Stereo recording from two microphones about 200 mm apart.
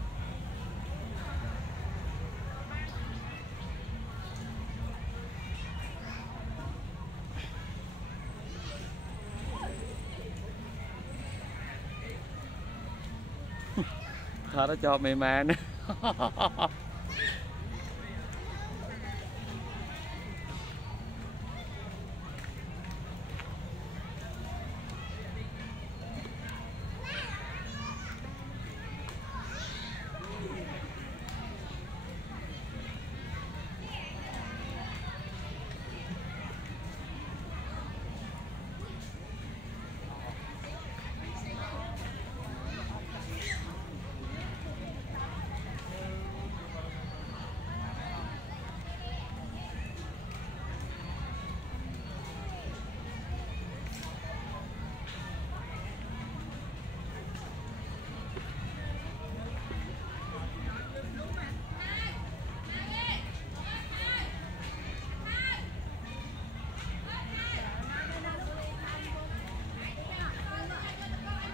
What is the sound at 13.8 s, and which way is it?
A child's voice, 20° right (ahead or behind).